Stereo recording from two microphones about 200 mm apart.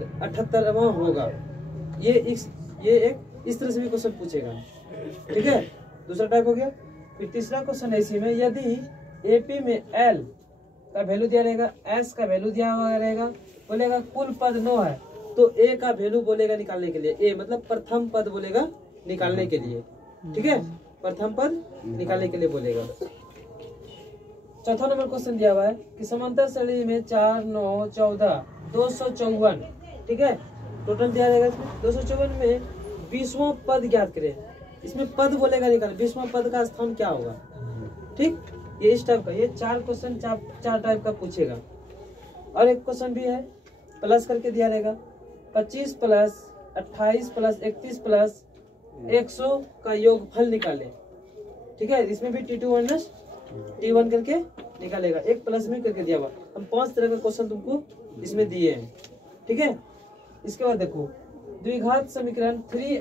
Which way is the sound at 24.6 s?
15° right (ahead or behind).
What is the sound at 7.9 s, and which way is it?
A man's voice, 10° right (ahead or behind).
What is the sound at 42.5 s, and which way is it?
Speech, 15° right (ahead or behind).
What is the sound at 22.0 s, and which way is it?
Speech, 15° right (ahead or behind).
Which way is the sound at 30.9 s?
15° right (ahead or behind).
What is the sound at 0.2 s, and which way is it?
A man's voice, 15° right (ahead or behind).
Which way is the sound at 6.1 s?
20° right (ahead or behind).